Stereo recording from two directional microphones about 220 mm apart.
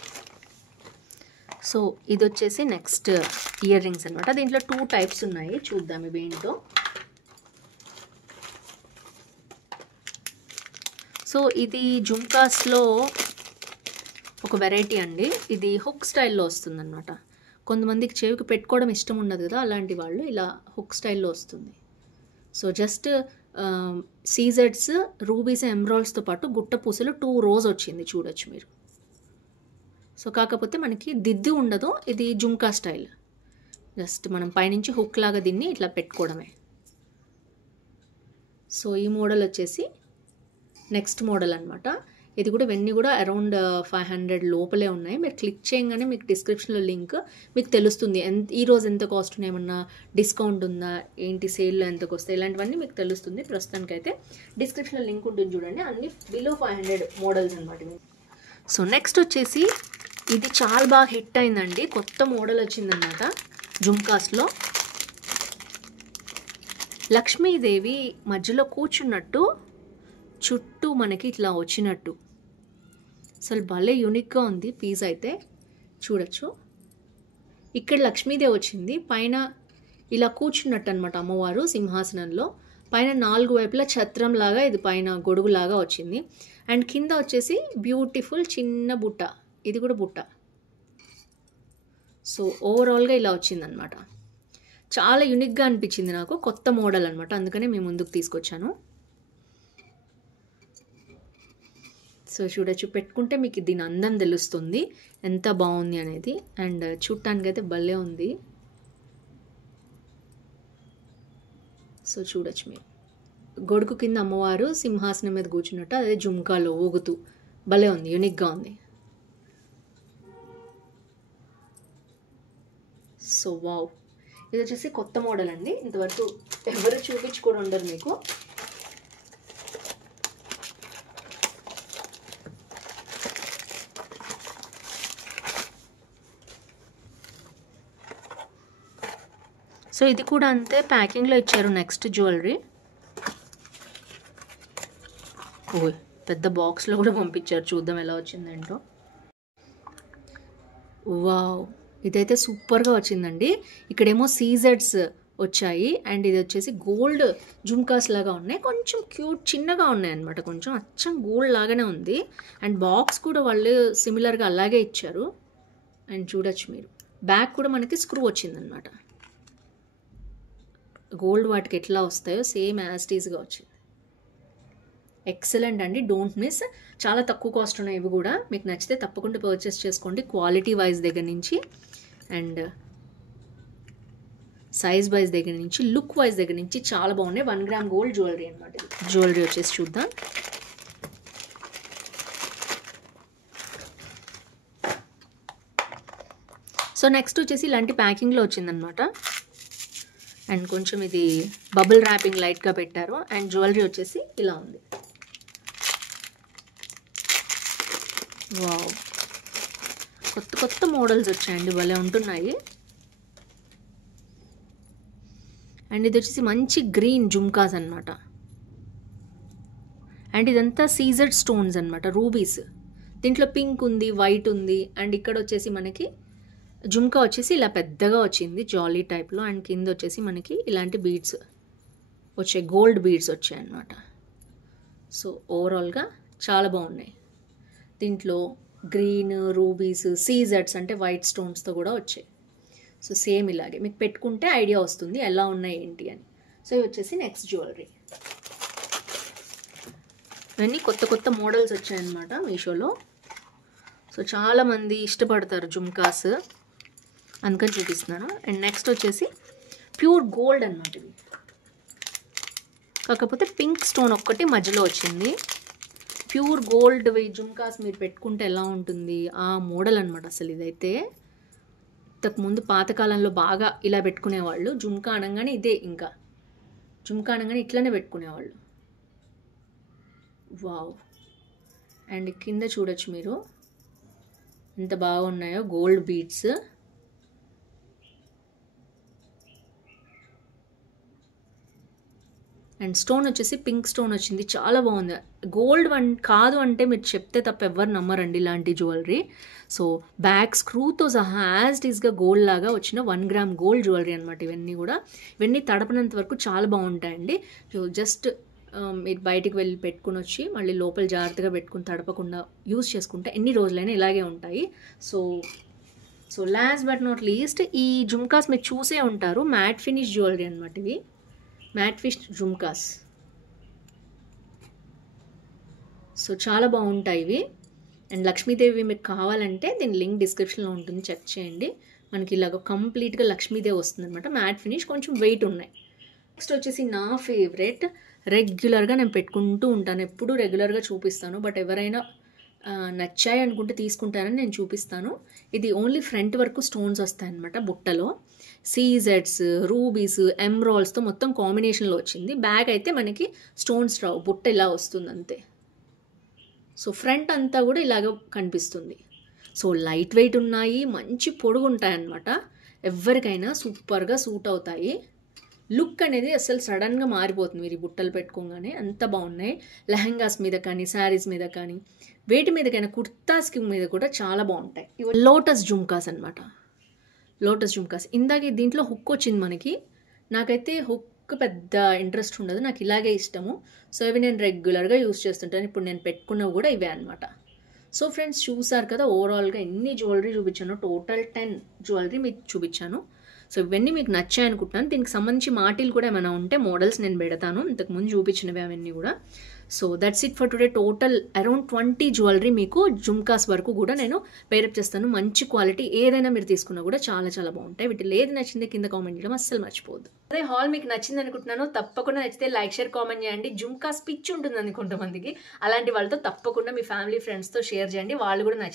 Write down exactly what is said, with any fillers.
So ఇది వచ్చేసి next ear rings అనమాట. దీంట్లో టూ టైప్స్ ఉన్నాయి, చూద్దాం ఇవి ఏంటో. సో ఇది జుమ్కాస్లో ఒక వెరైటీ అండి. ఇది హుక్ స్టైల్లో వస్తుందన్నమాట. కొంతమందికి చెవికి పెట్టుకోవడం ఇష్టం ఉండదు కదా, అలాంటి వాళ్ళు ఇలా హుక్ స్టైల్లో వస్తుంది. సో జస్ట్ సీజెడ్స్, రూబీస్, ఎమరాల్డ్స్తో పాటు గుట్ట పూసలు టూ రోజ్ వచ్చింది, చూడొచ్చు మీరు. సో కాకపోతే మనకి దిద్ది ఉండదు, ఇది జుమ్కా స్టైల్. జస్ట్ మనం పైనుంచి హుక్ లాగా దీన్ని ఇట్లా పెట్టుకోవడమే. సో ఈ మోడల్ వచ్చేసి నెక్స్ట్ మోడల్ అనమాట. ఇది కూడా ఇవన్నీ కూడా అరౌండ్ ఫైవ్ హండ్రెడ్ లోపలే ఉన్నాయి. మీరు క్లిక్ చేయగానే మీకు డిస్క్రిప్షన్లో లింక్ మీకు తెలుస్తుంది. ఎంత ఈరోజు ఎంత కాస్ట్ ఉన్నాయి, ఏమన్నా డిస్కౌంట్ ఉందా, ఏంటి సేల్లో ఎంతకు వస్తాయి, ఇలాంటివన్నీ మీకు తెలుస్తుంది. ప్రస్తుతానికైతే డిస్క్రిప్షన్లో లింక్ ఉంటుంది చూడండి. అన్ని బిలో ఫైవ్ హండ్రెడ్ మోడల్స్ అనమాట. సో నెక్స్ట్ వచ్చేసి ఇది చాలా బాగా హిట్ అయిందండి, కొత్త మోడల్ వచ్చిందనమాట జుమ్కాస్లో. లక్ష్మీదేవి మధ్యలో కూర్చున్నట్టు, చుట్టూ మనకి ఇట్లా వచ్చినట్టు, అసలు భలే యూనిక్గా ఉంది పీస్ అయితే, చూడొచ్చు. ఇక్కడ లక్ష్మీదేవి వచ్చింది, పైన ఇలా కూర్చున్నట్టు అనమాట అమ్మవారు సింహాసనంలో. పైన నాలుగు వైపులా ఛత్రం లాగా, ఇది పైన గొడుగులాగా వచ్చింది. అండ్ కింద వచ్చేసి బ్యూటిఫుల్ చిన్న బుట్ట, ఇది కూడా బుట్ట. సో ఓవరాల్గా ఇలా వచ్చిందనమాట. చాలా యూనిక్గా అనిపించింది నాకు, కొత్త మోడల్ అనమాట, అందుకనే మేము ముందుకు తీసుకొచ్చాను. సో చూడొచ్చు, పెట్టుకుంటే మీకు దీని అందం తెలుస్తుంది ఎంత బాగుంది అనేది. అండ్ చూడటానికైతే భలే ఉంది. సో చూడొచ్చు మీరు, గొడుగు కింద అమ్మవారు సింహాసనం మీద కూర్చున్నట్టు, అదే జుమ్కాలో ఊగుతూ భలే ఉంది, యూనిక్గా ఉంది. సో వావ్, ఇది వచ్చేసి కొత్త మోడల్ అండి, ఇంతవరకు ఎవరు చూపించి కూడా ఉండరు మీకు. సో ఇది కూడా అంతే, ప్యాకింగ్లో ఇచ్చారు నెక్స్ట్ జ్యువెలరీ. ఓ పెద్ద బాక్స్లో కూడా పంపించారు, చూద్దాం ఎలా వచ్చిందేంటో. వావ్, ఇదైతే సూపర్గా వచ్చిందండి. ఇక్కడేమో సీజెడ్స్ వచ్చాయి, అండ్ ఇది వచ్చేసి గోల్డ్ జుమ్కాస్ లాగా ఉన్నాయి, కొంచెం క్యూట్ చిన్నగా ఉన్నాయి అనమాట, కొంచెం అచ్చం గోల్డ్ లాగానే ఉంది. అండ్ బాక్స్ కూడా వాళ్ళు సిమిలర్గా అలాగే ఇచ్చారు. అండ్ చూడొచ్చు మీరు, బ్యాక్ కూడా మనకి స్క్రూ వచ్చిందనమాట. గోల్డ్ వాటికి ఎట్లా వస్తాయో సేమ్ యాస్టీస్గా వచ్చింది. ఎక్సలెంట్ అండి, డోంట్ మిస్. చాలా తక్కువ కాస్ట్ ఉన్నాయి ఇవి కూడా. మీకు నచ్చితే తప్పకుండా పర్చేస్ చేసుకోండి, క్వాలిటీ వైజ్ దగ్గర నుంచి అండ్ సైజ్ వైజ్ దగ్గర నుంచి, లుక్ వైజ్ దగ్గర నుంచి చాలా బాగున్నాయి. వన్ గ్రామ్ గోల్డ్ జ్యువెలరీ అనమాట. జ్యువెలరీ వచ్చేసి చూద్దాం. సో నెక్స్ట్ వచ్చేసి ఇలాంటి ప్యాకింగ్లో వచ్చిందనమాట. అండ్ కొంచెం ఇది బబుల్ ర్యాపింగ్ లైట్గా పెట్టారు. అండ్ జ్యువెలరీ వచ్చేసి ఇలా ఉంది. వావ్, కొత్త కొత్త మోడల్స్ వచ్చాయండి, భలే ఉంటున్నాయి. అండ్ ఇది వచ్చేసి మంచి గ్రీన్ జుమ్కాస్ అనమాట. అండ్ ఇదంతా సీజర్డ్ స్టోన్స్ అనమాట, రూబీస్. దీంట్లో పింక్ ఉంది, వైట్ ఉంది. అండ్ ఇక్కడ వచ్చేసి మనకి జుమ్కా వచ్చేసి ఇలా పెద్దగా వచ్చింది జాలీ టైప్లో. అండ్ కింద వచ్చేసి మనకి ఇలాంటి బీడ్స్ వచ్చాయి, గోల్డ్ బీడ్స్ వచ్చాయి అన్నమాట. సో ఓవరాల్గా చాలా బాగున్నాయి. దీంట్లో గ్రీన్, రూబీస్, సీజర్డ్స్ అంటే వైట్ స్టోన్స్తో కూడా వచ్చాయి. సో సేమ్ ఇలాగే మీకు పెట్టుకుంటే ఐడియా వస్తుంది ఎలా ఉన్నాయి ఏంటి అని. సో ఇవి వచ్చేసి నెక్స్ట్ జ్యువెలరీ. ఇవన్నీ కొత్త కొత్త మోడల్స్ వచ్చాయన్నమాట మీషోలో. సో చాలామంది ఇష్టపడతారు జుమ్కాస్, అందుకని చూపిస్తున్నాను. అండ్ నెక్స్ట్ వచ్చేసి ప్యూర్ గోల్డ్ అన్నమాట ఇవి, కాకపోతే పింక్ స్టోన్ ఒక్కటి మధ్యలో వచ్చింది. ప్యూర్ గోల్డ్ జుమ్కాస్ మీరు పెట్టుకుంటే ఎలా ఉంటుంది ఆ మోడల్ అనమాట. అసలు ఇదైతే ఇంతకుముందు పాతకాలంలో బాగా ఇలా పెట్టుకునేవాళ్ళు. జుమ్కా అనగానే ఇదే, ఇంకా జుమ్కా అనగానే ఇట్లనే పెట్టుకునేవాళ్ళు. వావ్. అండ్ కింద చూడొచ్చు మీరు ఎంత బాగున్నాయో గోల్డ్ బీడ్స్. అండ్ స్టోన్ వచ్చేసి పింక్ స్టోన్ వచ్చింది, చాలా బాగుంది. గోల్డ్ వన్ కాదు అంటే మీరు చెప్తే తప్ప ఎవరు నమ్మరండి ఇలాంటి జ్యువెలరీ. సో బ్యాక్ స్క్రూతో సహా యాజ్ ఈజ్గా గోల్డ్ లాగా వచ్చిన వన్ గ్రామ్ గోల్డ్ జ్యువెలరీ అనమాట. ఇవన్నీ కూడా ఇవన్నీ తడపనంత వరకు చాలా బాగుంటాయండి. సో జస్ట్ మీరు బయటికి వెళ్ళి పెట్టుకుని వచ్చి మళ్ళీ లోపల జాగ్రత్తగా పెట్టుకుని తడపకుండా యూజ్ చేసుకుంటే ఎన్ని రోజులైనా ఇలాగే ఉంటాయి. So so last but not least ఈ జుమ్కాస్ మీరు చూసే ఉంటారు, మ్యాట్ ఫినిష్ జ్యువెలరీ అనమాట. ఇవి మ్యాట్ ఫిష్ జుమ్కాస్. సో చాలా బాగుంటాయి ఇవి. అండ్ లక్ష్మీదేవి మీకు కావాలంటే దీని లింక్ డిస్క్రిప్షన్లో ఉంటుంది, చెక్ చేయండి. మనకి ఇలాగ కంప్లీట్గా లక్ష్మీదేవి వస్తుంది అనమాట. మ్యాట్ ఫినిష్, కొంచెం వెయిట్ ఉన్నాయి. నెక్స్ట్ వచ్చేసి నా ఫేవరెట్, రెగ్యులర్గా నేను పెట్టుకుంటూ ఉంటాను, ఎప్పుడు రెగ్యులర్గా చూపిస్తాను. బట్ ఎవరైనా నచ్చాయి అనుకుంటే తీసుకుంటారని నేను చూపిస్తాను. ఇది ఓన్లీ ఫ్రంట్ వరకు స్టోన్స్ వస్తాయన్నమాట బుట్టలో. సీజెడ్స్, రూబీస్, ఎమ్రాల్స్తో మొత్తం కాంబినేషన్లో వచ్చింది. బ్యాగ్ అయితే మనకి స్టోన్స్ రావు, బుట్ట ఇలా వస్తుంది అంతే. సో ఫ్రంట్ అంతా కూడా ఇలాగ కనిపిస్తుంది. సో లైట్ వెయిట్ ఉన్నాయి, మంచి పొడుగు ఉంటాయి అన్నమాట. ఎవరికైనా సూపర్గా సూట్ అవుతాయి. లుక్ అనేది అసలు సడన్గా మారిపోతుంది మీరు ఈ బుట్టలు పెట్టుకోగానే, అంత బాగున్నాయి. లెహంగాస్ మీద కానీ, శారీస్ మీద కానీ, వేటి మీదకైనా, కుర్తాస్కి మీద కూడా చాలా బాగుంటాయి. ఇవి లోటస్ జుమ్కాస్ అనమాట. లోటస్ జుమ్కాస్ ఇందాక దీంట్లో హుక్ వచ్చింది మనకి. నాకైతే హుక్ పెద్ద ఇంట్రెస్ట్ ఉండదు, నాకు ఇలాగే ఇష్టము. సో ఇవి నేను రెగ్యులర్గా యూజ్ చేస్తుంటాను. ఇప్పుడు నేను పెట్టుకున్నవి కూడా ఇవే అనమాట. సో ఫ్రెండ్స్ చూసారు కదా ఓవరాల్గా ఎన్ని జ్యువెలరీ చూపించాను, టోటల్ టెన్ జ్యువెలరీ మీకు చూపించాను. సో ఇవన్నీ మీకు నచ్చాయి అనుకుంటున్నాను. దీనికి సంబంధించి మాటిల్ కూడా ఏమైనా ఉంటే మోడల్స్ నేను పెడతాను, ఇంతకుముందు చూపించినవి అవన్నీ కూడా. So that's it for today. Total around twenty jewellery మీకు జుమ్కాస్ వరకు కూడా నేను పేరప్ చేస్తాను. మంచి క్వాలిటీ ఏదైనా మీరు తీసుకున్నా కూడా చాలా చాలా బాగుంటాయి. వీటిలో ఏది నచ్చింది కింద కామెంట్ చేయడం అస్సలు మర్చిపోవద్దు. అదే హాల్ మీకు నచ్చింది అనుకుంటున్నాను, తప్పకుండా నచ్చితే లైక్, షేర్, కామెంట్ చేయండి. జుమ్కాస్ పిచ్ ఉంటుంది అనుకుంటే మందికి, అలాంటి వాళ్ళతో తప్పకుండా మీ ఫ్యామిలీ ఫ్రెండ్స్తో షేర్ చేయండి, వాళ్ళు కూడా నచ్చింది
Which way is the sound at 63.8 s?
50° right (ahead or behind).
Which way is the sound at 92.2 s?
35° right (ahead or behind).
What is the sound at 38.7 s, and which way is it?
A woman's voice, 40° right (ahead or behind).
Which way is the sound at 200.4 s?
55° right (ahead or behind).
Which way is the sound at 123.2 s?
40° right (ahead or behind).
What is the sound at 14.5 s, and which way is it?
Speech, 55° right (ahead or behind).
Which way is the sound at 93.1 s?
40° right (ahead or behind).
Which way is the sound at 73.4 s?
45° right (ahead or behind).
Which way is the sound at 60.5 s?
50° right (ahead or behind).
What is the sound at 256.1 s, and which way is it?
Speech, 50° right (ahead or behind).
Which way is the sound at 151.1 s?
40° right (ahead or behind).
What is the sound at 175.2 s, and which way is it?
A woman's voice, 40° right (ahead or behind).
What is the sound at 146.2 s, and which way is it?
Speech, 55° right (ahead or behind).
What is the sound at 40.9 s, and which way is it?
A woman's voice, 40° right (ahead or behind).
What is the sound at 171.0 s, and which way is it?
Speech, 40° right (ahead or behind).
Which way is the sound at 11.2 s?
55° right (ahead or behind).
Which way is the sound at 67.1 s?
50° right (ahead or behind).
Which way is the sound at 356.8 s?
40° right (ahead or behind).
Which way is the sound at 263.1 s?
50° right (ahead or behind).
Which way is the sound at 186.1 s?
40° right (ahead or behind).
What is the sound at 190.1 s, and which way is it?
Speech, 5° right (ahead or behind).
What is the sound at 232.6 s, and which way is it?
Speech, 45° right (ahead or behind).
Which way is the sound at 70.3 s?
45° right (ahead or behind).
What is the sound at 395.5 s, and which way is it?
Speech, 50° right (ahead or behind).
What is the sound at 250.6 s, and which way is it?
Speech, 50° right (ahead or behind).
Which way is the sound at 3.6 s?
55° right (ahead or behind).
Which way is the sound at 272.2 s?
40° right (ahead or behind).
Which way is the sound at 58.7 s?
50° right (ahead or behind).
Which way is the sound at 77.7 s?
40° right (ahead or behind).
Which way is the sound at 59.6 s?
5° right (ahead or behind).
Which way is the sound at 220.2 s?
50° right (ahead or behind).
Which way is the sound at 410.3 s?
5° right (ahead or behind).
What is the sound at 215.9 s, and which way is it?
Speech, 45° right (ahead or behind).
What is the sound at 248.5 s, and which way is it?
Crumpling, 5° right (ahead or behind).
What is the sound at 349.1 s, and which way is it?
Speech, 45° right (ahead or behind).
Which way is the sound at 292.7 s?
40° right (ahead or behind).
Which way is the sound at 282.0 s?
45° right (ahead or behind).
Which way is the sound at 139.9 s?
55° right (ahead or behind).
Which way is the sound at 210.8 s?
55° right (ahead or behind).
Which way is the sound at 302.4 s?
45° right (ahead or behind).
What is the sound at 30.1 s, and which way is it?
A woman's voice, 40° right (ahead or behind).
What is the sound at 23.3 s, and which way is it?
A woman's voice, 40° right (ahead or behind).